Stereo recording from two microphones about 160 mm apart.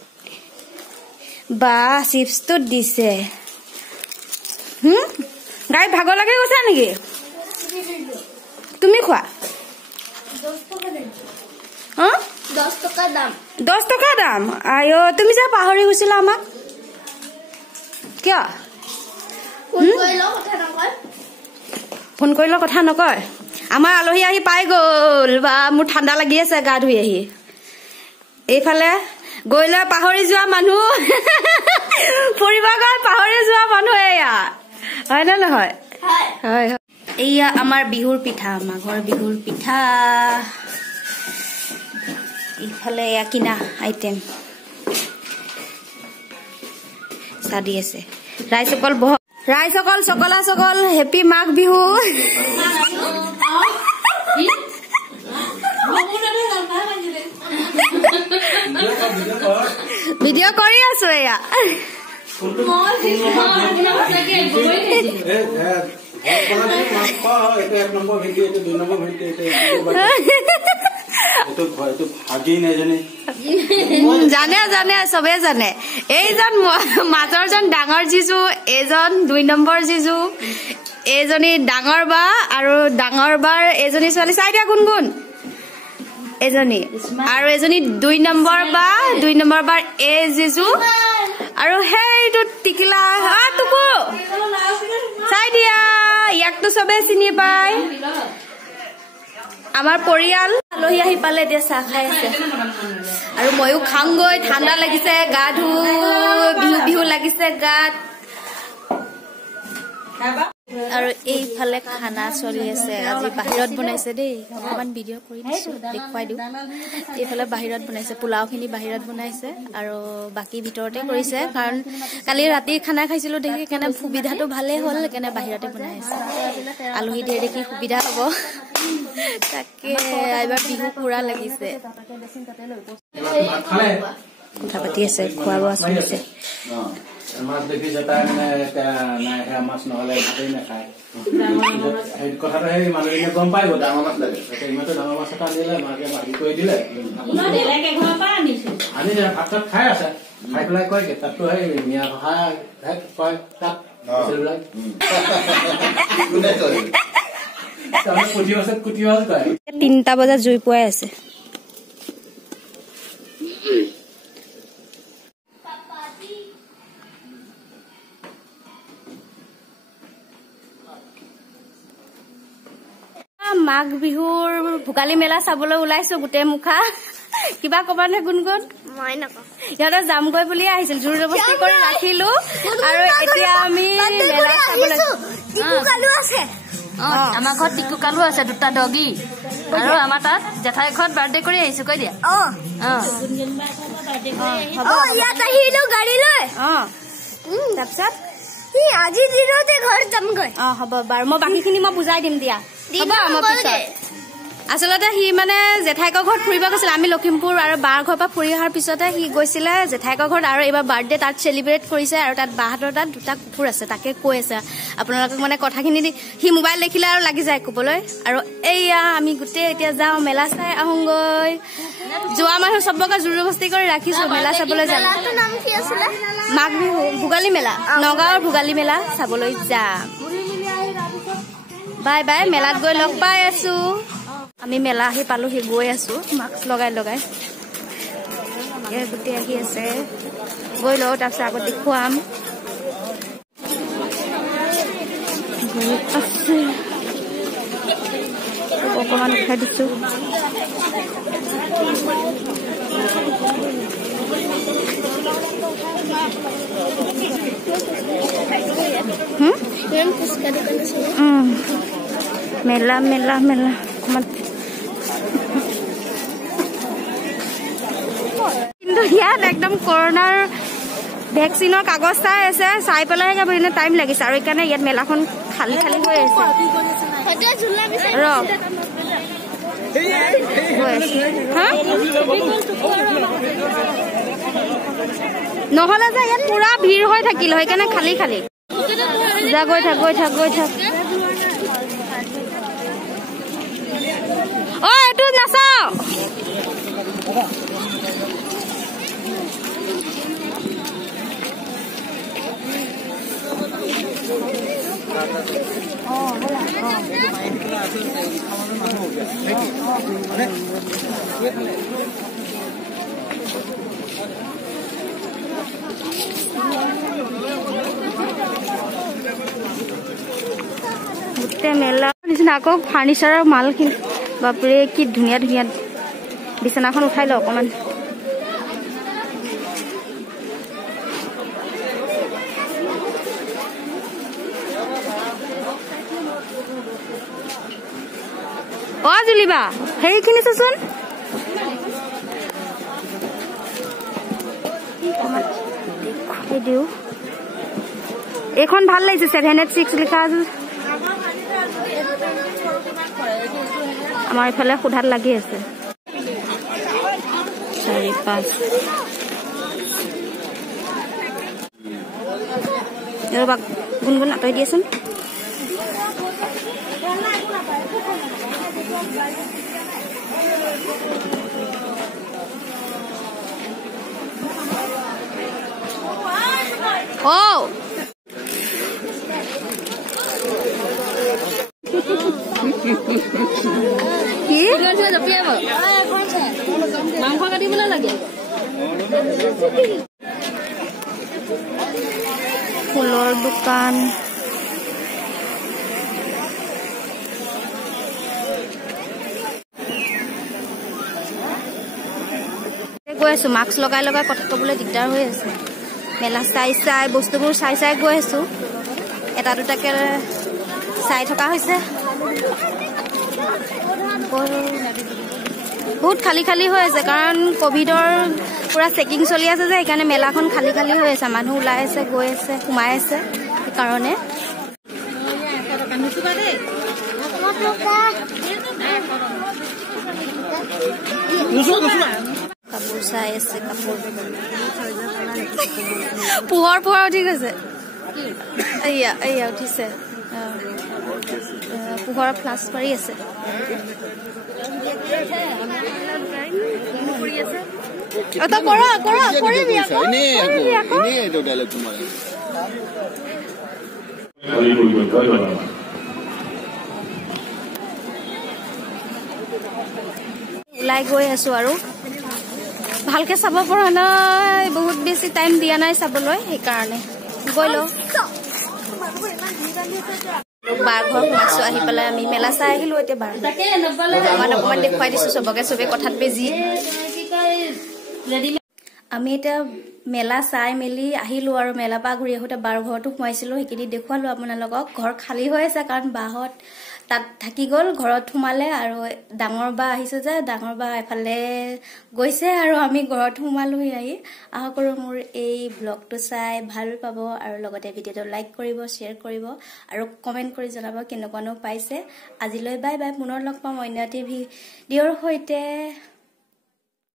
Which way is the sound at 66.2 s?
5° left (ahead or behind).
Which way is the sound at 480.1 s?
Centre (ahead or behind).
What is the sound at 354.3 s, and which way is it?
A man's voice, 5° left (ahead or behind).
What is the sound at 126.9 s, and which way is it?
A woman's voice, centre (ahead or behind).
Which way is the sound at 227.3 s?
Centre (ahead or behind).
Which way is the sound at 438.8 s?
5° right (ahead or behind).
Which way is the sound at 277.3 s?
55° left (ahead or behind).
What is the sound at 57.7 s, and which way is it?
Chuckle, centre (ahead or behind).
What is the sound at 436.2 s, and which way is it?
A woman's voice, centre (ahead or behind).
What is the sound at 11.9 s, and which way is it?
Speech, centre (ahead or behind).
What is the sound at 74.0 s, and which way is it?
A woman's voice, centre (ahead or behind).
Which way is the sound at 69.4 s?
10° left (ahead or behind).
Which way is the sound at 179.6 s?
10° right (ahead or behind).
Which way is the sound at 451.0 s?
55° left (ahead or behind).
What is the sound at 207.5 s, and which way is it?
Speech, 5° right (ahead or behind).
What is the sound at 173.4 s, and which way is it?
Speech, 10° right (ahead or behind).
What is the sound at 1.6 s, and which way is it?
A woman's voice, 20° left (ahead or behind).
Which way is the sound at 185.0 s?
15° left (ahead or behind).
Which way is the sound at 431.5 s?
35° left (ahead or behind).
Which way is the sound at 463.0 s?
10° right (ahead or behind).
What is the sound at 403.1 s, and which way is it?
Speech, 5° left (ahead or behind).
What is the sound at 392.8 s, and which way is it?
Speech, 60° left (ahead or behind).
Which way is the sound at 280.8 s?
Centre (ahead or behind).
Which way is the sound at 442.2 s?
Centre (ahead or behind).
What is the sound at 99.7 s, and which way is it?
A woman's voice, 10° left (ahead or behind).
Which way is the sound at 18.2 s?
20° left (ahead or behind).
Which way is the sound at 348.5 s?
10° left (ahead or behind).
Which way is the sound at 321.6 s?
15° left (ahead or behind).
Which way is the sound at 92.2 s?
10° left (ahead or behind).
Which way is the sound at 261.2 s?
15° left (ahead or behind).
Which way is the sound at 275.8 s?
60° right (ahead or behind).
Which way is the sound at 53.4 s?
10° left (ahead or behind).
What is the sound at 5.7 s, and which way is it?
A woman's voice, 10° left (ahead or behind).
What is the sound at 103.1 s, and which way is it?
A woman's voice, 5° right (ahead or behind).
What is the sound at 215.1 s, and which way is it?
Speech, centre (ahead or behind).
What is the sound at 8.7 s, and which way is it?
Speech, 10° left (ahead or behind).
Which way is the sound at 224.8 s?
15° left (ahead or behind).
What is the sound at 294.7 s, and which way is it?
A woman's voice, 5° left (ahead or behind).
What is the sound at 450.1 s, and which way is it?
Speech, 70° left (ahead or behind).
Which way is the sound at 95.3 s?
5° left (ahead or behind).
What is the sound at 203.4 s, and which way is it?
A woman's voice, 5° left (ahead or behind).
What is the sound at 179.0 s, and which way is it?
Speech, 5° left (ahead or behind).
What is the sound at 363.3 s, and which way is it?
A man's voice, 15° left (ahead or behind).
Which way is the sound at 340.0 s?
15° left (ahead or behind).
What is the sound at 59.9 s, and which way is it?
Speech, 20° left (ahead or behind).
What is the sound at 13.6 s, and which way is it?
A woman's voice, 10° left (ahead or behind).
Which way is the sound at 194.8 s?
15° left (ahead or behind).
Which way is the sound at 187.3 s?
20° left (ahead or behind).